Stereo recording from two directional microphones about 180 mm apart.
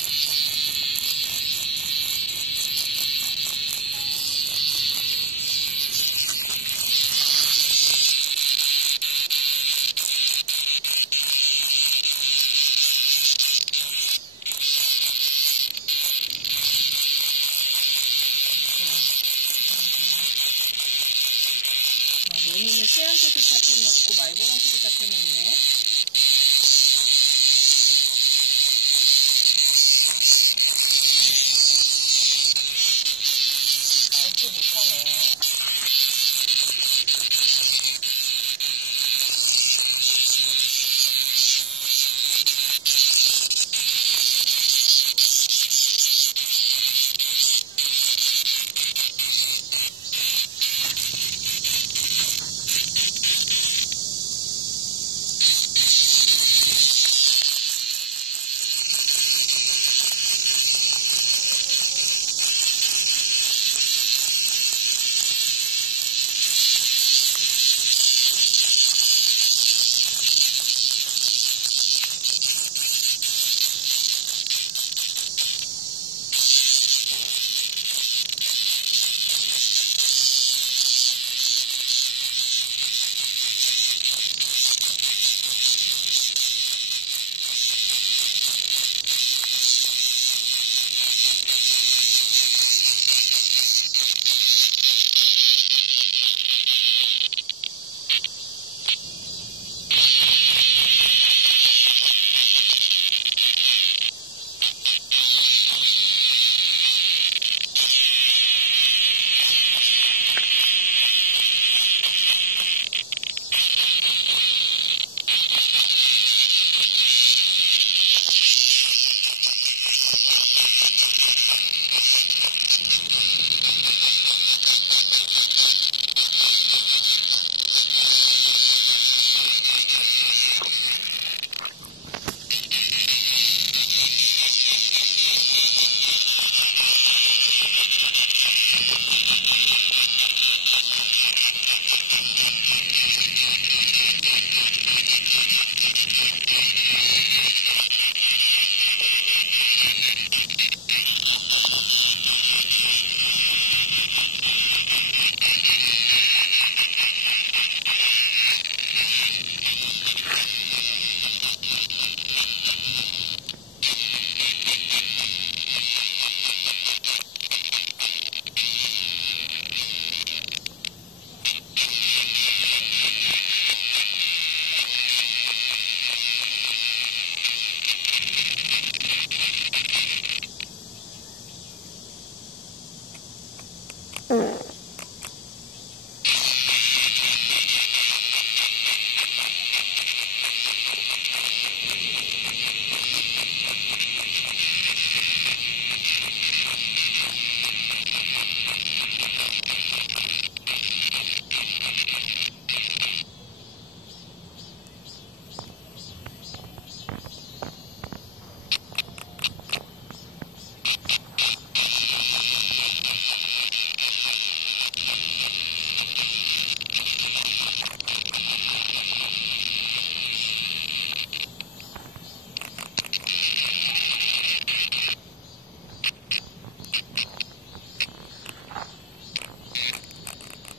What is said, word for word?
여기는 새한 테도 잡혀 먹고 말보란 테도 잡혀 먹네. 알지 못하네.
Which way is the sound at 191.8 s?
50° left (ahead or behind).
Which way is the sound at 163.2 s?
25° left (ahead or behind).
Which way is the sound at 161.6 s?
40° left (ahead or behind).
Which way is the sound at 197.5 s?
50° left (ahead or behind).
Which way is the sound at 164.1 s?
50° left (ahead or behind).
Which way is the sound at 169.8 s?
50° left (ahead or behind).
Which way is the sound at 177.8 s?
50° left (ahead or behind).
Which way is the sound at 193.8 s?
50° left (ahead or behind).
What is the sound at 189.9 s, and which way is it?
Insect, 50° left (ahead or behind).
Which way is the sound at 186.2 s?
50° left (ahead or behind).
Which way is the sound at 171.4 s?
50° left (ahead or behind).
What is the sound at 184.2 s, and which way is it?
Fart, 75° left (ahead or behind).